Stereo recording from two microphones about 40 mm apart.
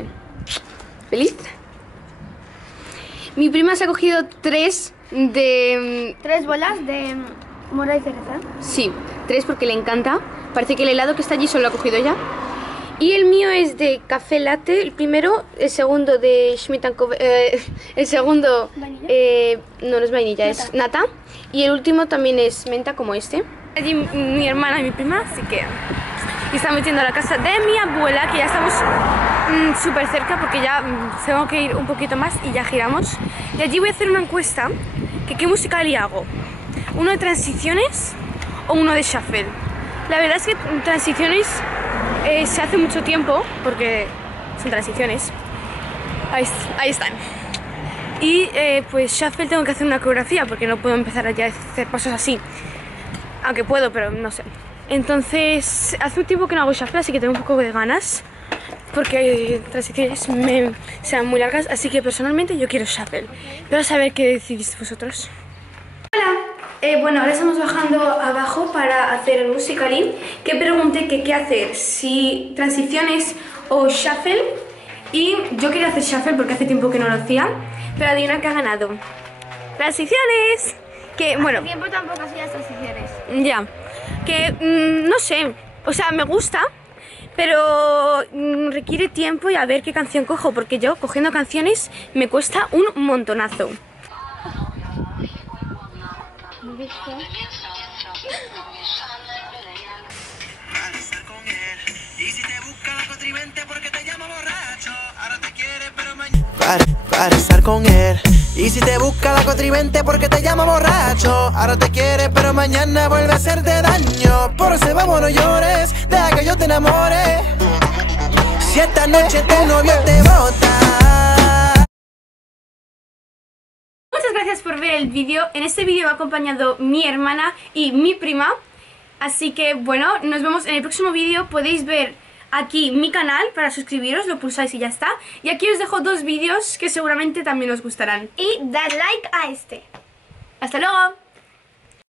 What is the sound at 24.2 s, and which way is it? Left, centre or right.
Speech, centre.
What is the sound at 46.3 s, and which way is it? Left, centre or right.
A woman's voice, centre.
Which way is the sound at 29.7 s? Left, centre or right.
Centre.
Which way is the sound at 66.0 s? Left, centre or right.
Centre.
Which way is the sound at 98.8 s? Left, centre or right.
Centre.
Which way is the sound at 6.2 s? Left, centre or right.
Left.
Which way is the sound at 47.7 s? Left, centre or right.
Centre.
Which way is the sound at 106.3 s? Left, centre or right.
Centre.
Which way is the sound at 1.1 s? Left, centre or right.
Centre.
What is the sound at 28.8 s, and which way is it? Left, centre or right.
Speech, left.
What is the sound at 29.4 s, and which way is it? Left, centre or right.
Speech, left.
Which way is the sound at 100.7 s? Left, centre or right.
Centre.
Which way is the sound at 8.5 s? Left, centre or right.
Centre.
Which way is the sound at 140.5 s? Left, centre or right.
Centre.